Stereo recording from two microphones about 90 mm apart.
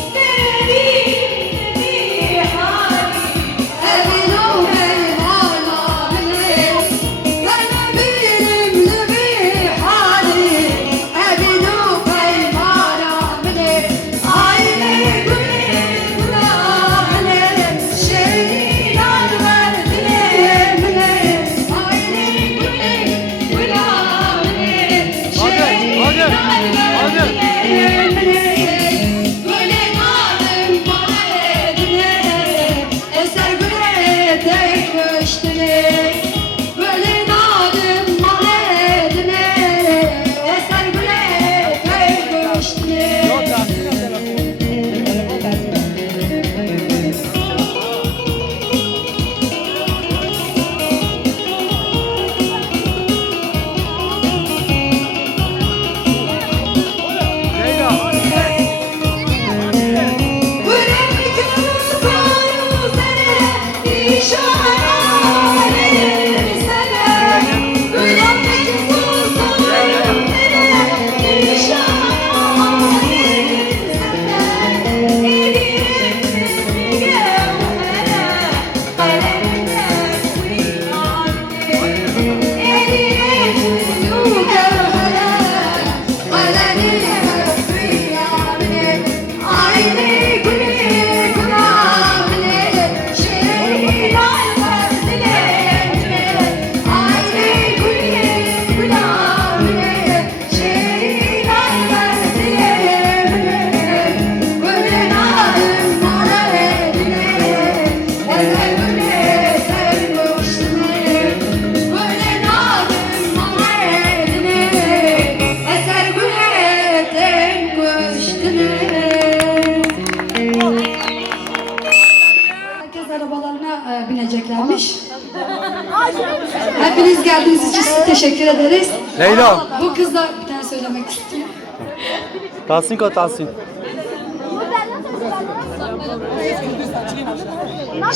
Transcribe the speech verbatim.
Hepiniz geldiğiniz için size teşekkür ederiz. Leyla. Bu kız da bir tane söylemek istiyor. Tahsin ko Tahsin.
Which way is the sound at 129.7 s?
5° left (ahead or behind).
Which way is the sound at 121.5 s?
20° left (ahead or behind).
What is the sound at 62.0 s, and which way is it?
Music, 25° left (ahead or behind).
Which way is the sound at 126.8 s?
5° left (ahead or behind).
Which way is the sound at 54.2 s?
35° left (ahead or behind).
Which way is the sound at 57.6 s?
30° left (ahead or behind).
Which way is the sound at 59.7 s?
30° left (ahead or behind).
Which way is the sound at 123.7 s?
25° left (ahead or behind).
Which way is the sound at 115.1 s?
20° left (ahead or behind).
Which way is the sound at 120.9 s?
10° left (ahead or behind).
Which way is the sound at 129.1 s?
25° left (ahead or behind).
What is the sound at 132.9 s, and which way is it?
Speech, centre (ahead or behind).